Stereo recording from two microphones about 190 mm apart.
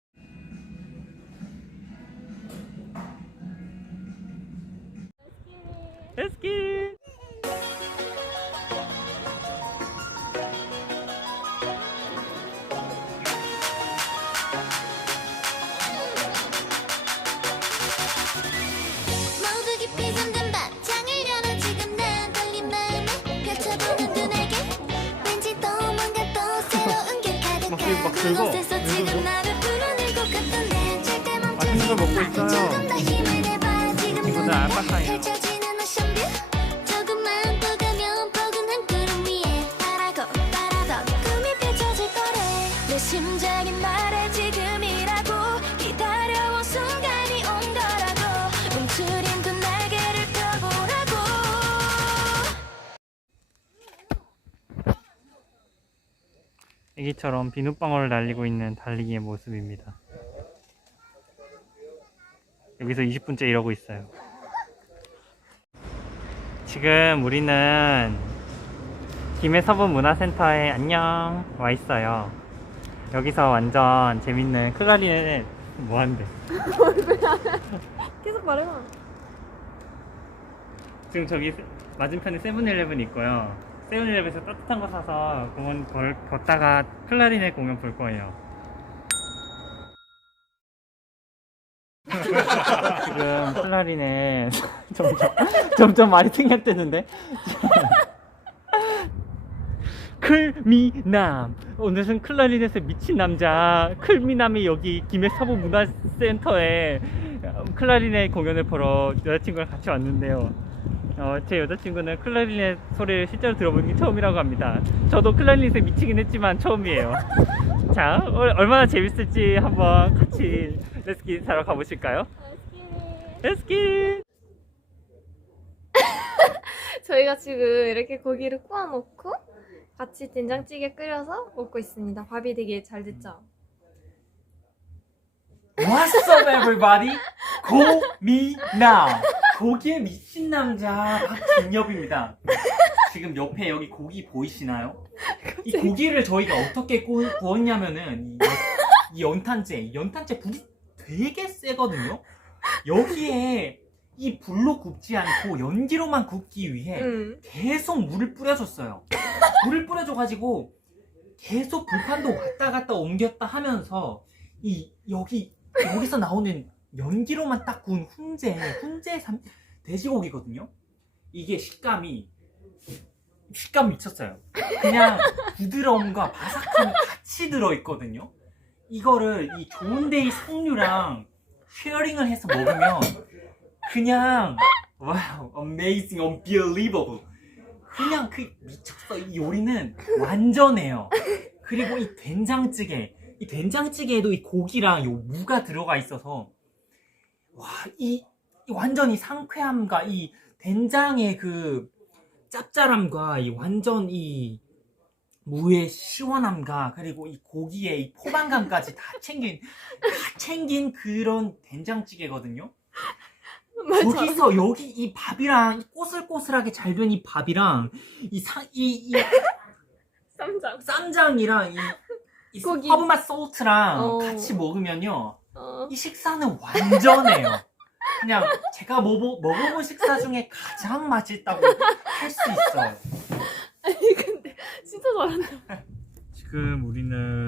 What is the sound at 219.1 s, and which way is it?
Speech, centre (ahead or behind).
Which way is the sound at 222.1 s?
Centre (ahead or behind).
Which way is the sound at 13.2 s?
Centre (ahead or behind).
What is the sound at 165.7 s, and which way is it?
Speech, 10° right (ahead or behind).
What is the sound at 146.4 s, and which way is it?
Speech, 5° right (ahead or behind).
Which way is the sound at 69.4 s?
5° left (ahead or behind).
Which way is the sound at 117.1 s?
15° right (ahead or behind).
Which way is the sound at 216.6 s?
20° right (ahead or behind).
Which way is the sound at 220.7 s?
15° right (ahead or behind).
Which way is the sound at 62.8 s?
5° left (ahead or behind).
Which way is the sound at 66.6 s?
5° left (ahead or behind).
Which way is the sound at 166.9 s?
10° right (ahead or behind).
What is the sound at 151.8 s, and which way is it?
Speech, 10° right (ahead or behind).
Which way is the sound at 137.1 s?
15° right (ahead or behind).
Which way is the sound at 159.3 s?
15° right (ahead or behind).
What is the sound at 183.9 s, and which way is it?
Speech, 10° right (ahead or behind).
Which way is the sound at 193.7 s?
30° right (ahead or behind).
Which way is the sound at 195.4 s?
10° right (ahead or behind).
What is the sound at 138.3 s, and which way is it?
Speech, centre (ahead or behind).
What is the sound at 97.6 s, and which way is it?
Chuckle, 40° right (ahead or behind).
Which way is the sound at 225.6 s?
15° right (ahead or behind).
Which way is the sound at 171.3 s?
30° right (ahead or behind).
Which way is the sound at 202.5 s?
35° right (ahead or behind).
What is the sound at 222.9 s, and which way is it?
A woman's voice, 5° right (ahead or behind).